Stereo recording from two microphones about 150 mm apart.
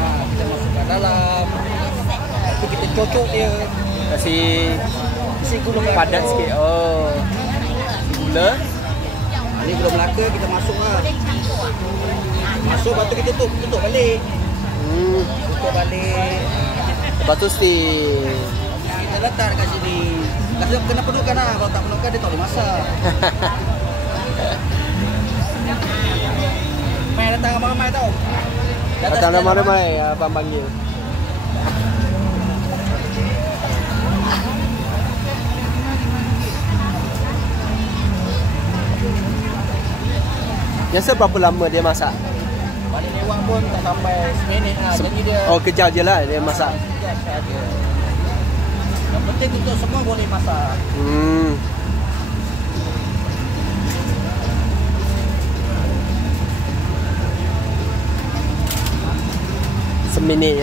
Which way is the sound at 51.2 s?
15° left (ahead or behind).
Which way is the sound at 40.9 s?
20° left (ahead or behind).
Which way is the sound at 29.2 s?
25° left (ahead or behind).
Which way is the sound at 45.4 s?
15° left (ahead or behind).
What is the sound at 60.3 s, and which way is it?
Speech, 15° left (ahead or behind).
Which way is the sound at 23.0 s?
20° left (ahead or behind).